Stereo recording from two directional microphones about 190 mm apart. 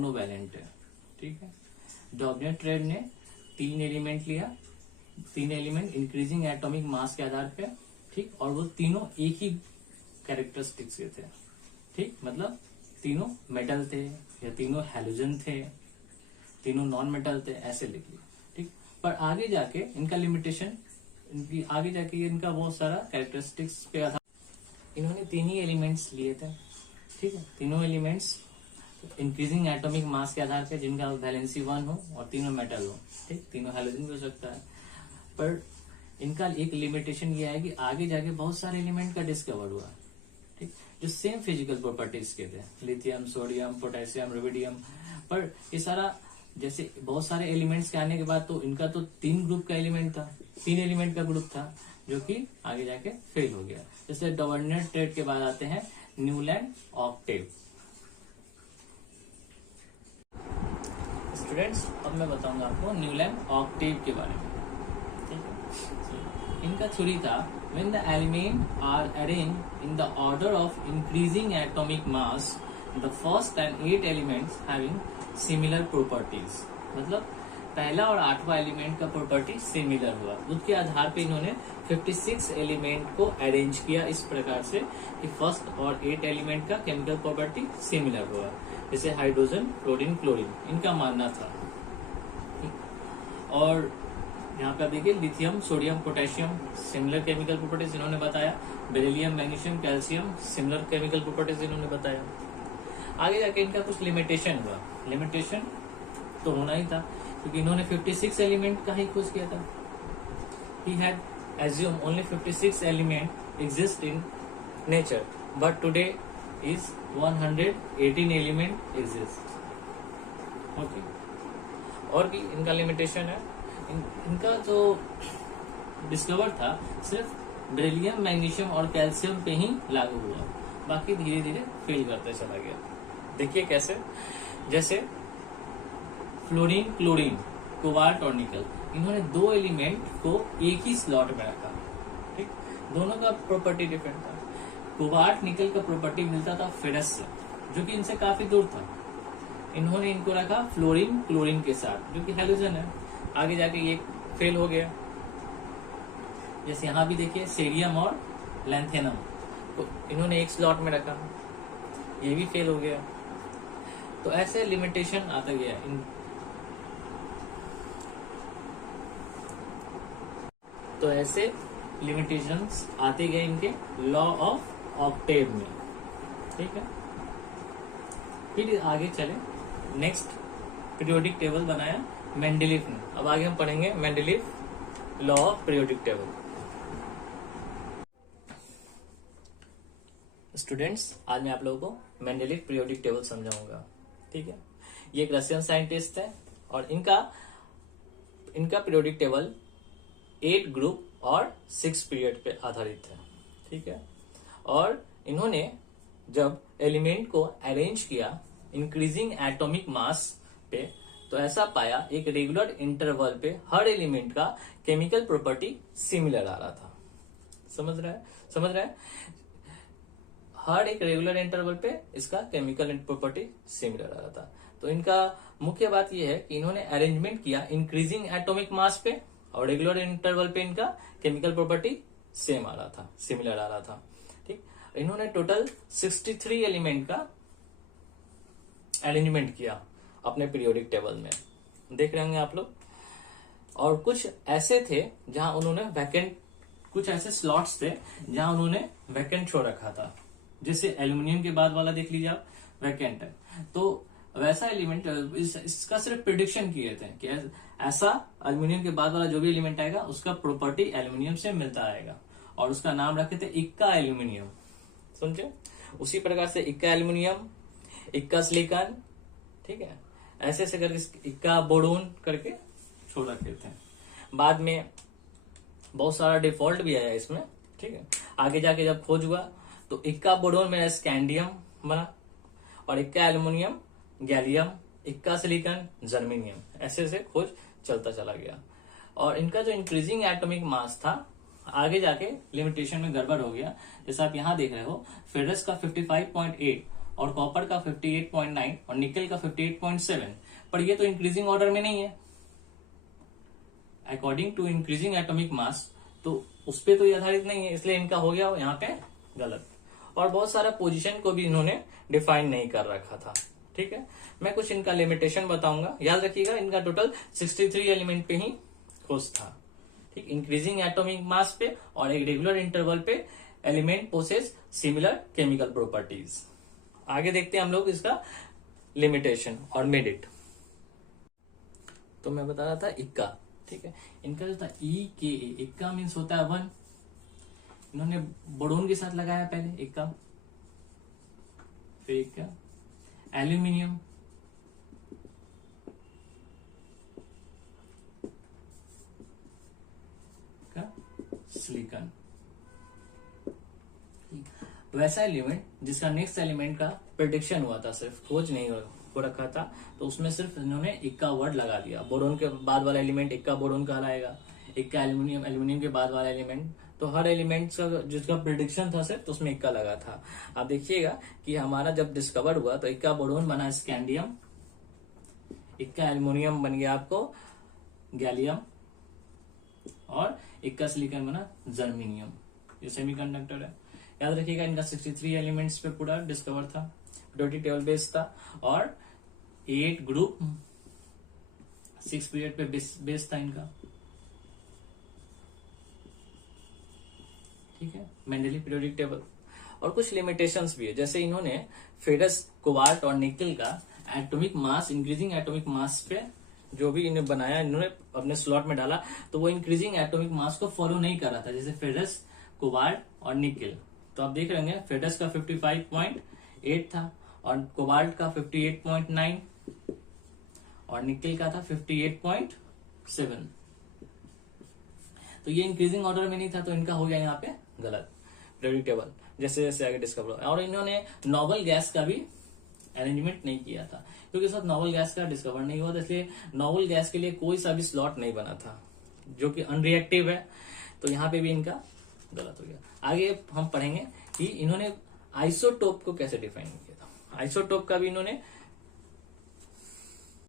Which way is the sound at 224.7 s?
45° right (ahead or behind).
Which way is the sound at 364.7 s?
45° right (ahead or behind).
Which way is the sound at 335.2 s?
40° right (ahead or behind).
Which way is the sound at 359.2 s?
45° right (ahead or behind).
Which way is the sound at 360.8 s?
45° right (ahead or behind).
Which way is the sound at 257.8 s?
35° right (ahead or behind).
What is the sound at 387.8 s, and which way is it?
Speech, 45° right (ahead or behind).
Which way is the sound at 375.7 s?
45° right (ahead or behind).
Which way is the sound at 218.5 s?
50° right (ahead or behind).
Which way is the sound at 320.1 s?
45° right (ahead or behind).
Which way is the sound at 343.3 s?
45° right (ahead or behind).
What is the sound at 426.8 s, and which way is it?
Speech, 45° right (ahead or behind).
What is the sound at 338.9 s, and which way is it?
Speech, 40° right (ahead or behind).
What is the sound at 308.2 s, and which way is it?
Speech, 40° right (ahead or behind).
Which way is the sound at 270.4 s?
45° right (ahead or behind).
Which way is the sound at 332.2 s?
55° right (ahead or behind).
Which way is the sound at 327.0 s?
50° right (ahead or behind).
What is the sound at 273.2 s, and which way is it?
Speech, 40° right (ahead or behind).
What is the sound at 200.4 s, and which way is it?
Speech, 45° right (ahead or behind).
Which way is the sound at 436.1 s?
40° right (ahead or behind).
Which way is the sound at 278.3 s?
45° right (ahead or behind).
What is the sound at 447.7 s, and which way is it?
Speech, 50° right (ahead or behind).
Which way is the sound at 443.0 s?
45° right (ahead or behind).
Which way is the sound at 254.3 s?
40° right (ahead or behind).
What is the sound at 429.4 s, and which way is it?
Speech, 50° right (ahead or behind).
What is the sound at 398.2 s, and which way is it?
Speech, 45° right (ahead or behind).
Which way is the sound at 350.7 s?
45° right (ahead or behind).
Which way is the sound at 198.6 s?
45° right (ahead or behind).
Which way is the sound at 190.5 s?
45° right (ahead or behind).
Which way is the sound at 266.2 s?
45° right (ahead or behind).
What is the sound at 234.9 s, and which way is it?
Speech, 45° right (ahead or behind).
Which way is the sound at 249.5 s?
45° right (ahead or behind).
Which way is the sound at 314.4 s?
45° right (ahead or behind).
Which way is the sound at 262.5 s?
40° right (ahead or behind).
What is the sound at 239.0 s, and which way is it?
Speech, 45° right (ahead or behind).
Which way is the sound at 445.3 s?
45° right (ahead or behind).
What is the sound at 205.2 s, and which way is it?
Speech, 45° right (ahead or behind).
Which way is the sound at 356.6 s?
45° right (ahead or behind).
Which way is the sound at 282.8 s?
45° right (ahead or behind).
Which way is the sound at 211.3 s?
45° right (ahead or behind).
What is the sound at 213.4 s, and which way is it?
Speech, 45° right (ahead or behind).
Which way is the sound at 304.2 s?
35° right (ahead or behind).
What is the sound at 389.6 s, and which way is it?
Speech, 40° right (ahead or behind).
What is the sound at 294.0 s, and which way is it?
Speech, 35° right (ahead or behind).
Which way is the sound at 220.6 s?
40° right (ahead or behind).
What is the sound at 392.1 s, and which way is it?
Speech, 40° right (ahead or behind).